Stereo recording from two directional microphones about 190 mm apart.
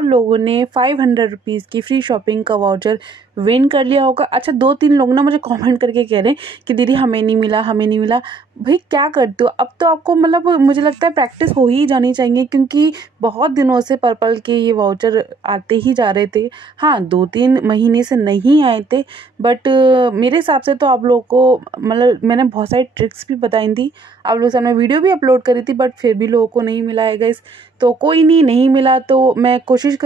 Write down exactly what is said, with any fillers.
लोगों ने five hundred rupees की फ्री शॉपिंग का वाउचर विन कर लिया होगा। अच्छा, दो तीन लोग ना मुझे कमेंट करके कह रहे हैं कि दीदी हमें नहीं मिला हमें नहीं मिला। भाई क्या करते हो, अब तो आपको मतलब मुझे लगता है प्रैक्टिस हो ही जानी चाहिए, क्योंकि बहुत दिनों से पर्पल के ये वाउचर आते ही जा रहे थे। हाँ, दो तीन महीने से नहीं आए थे, बट मेरे हिसाब से तो आप लोगों को मतलब मैंने बहुत सारी ट्रिक्स भी बताई थी, आप लोगों के सामने वीडियो भी अपलोड करी थी, बट फिर भी लोगों को नहीं मिला है गाइस। तो कोई नहीं नहीं मिला तो मैं कोशिश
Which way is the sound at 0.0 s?
30° right (ahead or behind).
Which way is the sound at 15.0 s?
25° right (ahead or behind).